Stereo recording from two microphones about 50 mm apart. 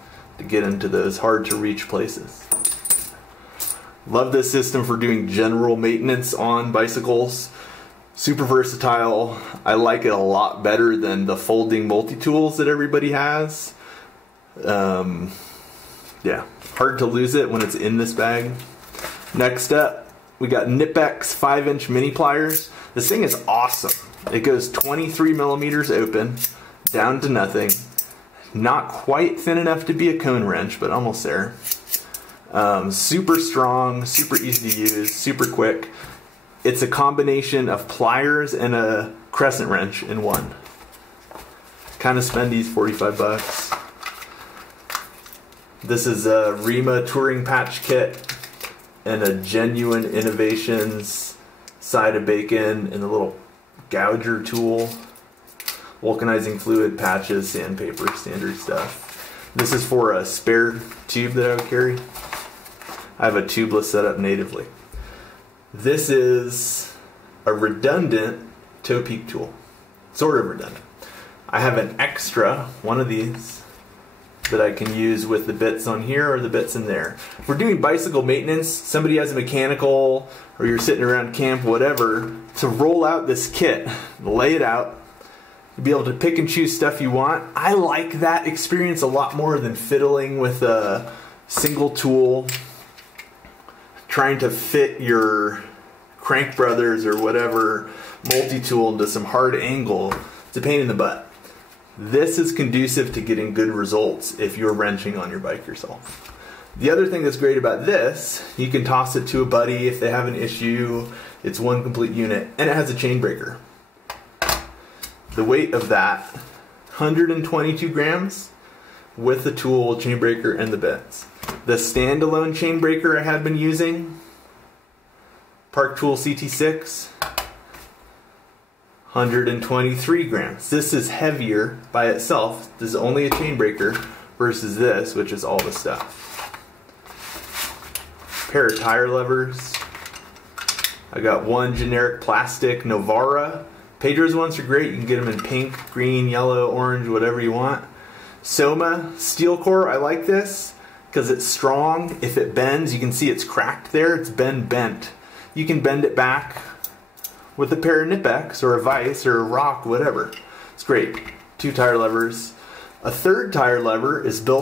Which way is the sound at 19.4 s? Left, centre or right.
Left.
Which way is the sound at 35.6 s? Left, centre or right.
Left.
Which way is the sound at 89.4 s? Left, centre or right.
Centre.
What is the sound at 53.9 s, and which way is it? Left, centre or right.
Speech, centre.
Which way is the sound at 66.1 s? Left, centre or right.
Centre.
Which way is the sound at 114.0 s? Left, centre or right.
Right.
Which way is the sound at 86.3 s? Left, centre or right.
Left.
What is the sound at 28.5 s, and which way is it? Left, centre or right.
Speech, left.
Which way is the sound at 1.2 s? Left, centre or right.
Centre.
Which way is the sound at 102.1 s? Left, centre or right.
Left.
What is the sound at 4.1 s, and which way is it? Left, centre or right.
Speech, left.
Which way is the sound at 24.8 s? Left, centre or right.
Left.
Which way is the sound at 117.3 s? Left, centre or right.
Left.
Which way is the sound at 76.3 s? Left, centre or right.
Left.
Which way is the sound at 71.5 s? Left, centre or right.
Centre.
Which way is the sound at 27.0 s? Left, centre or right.
Left.